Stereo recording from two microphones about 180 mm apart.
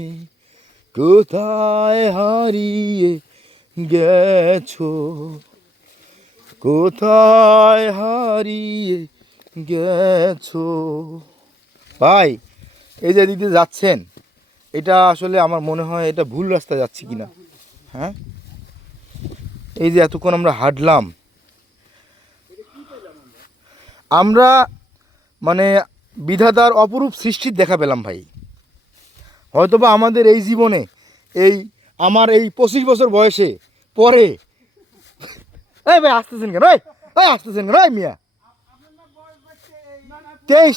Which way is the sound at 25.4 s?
25° right (ahead or behind).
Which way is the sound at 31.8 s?
40° right (ahead or behind).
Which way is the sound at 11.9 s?
40° right (ahead or behind).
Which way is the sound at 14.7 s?
30° right (ahead or behind).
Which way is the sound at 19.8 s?
30° right (ahead or behind).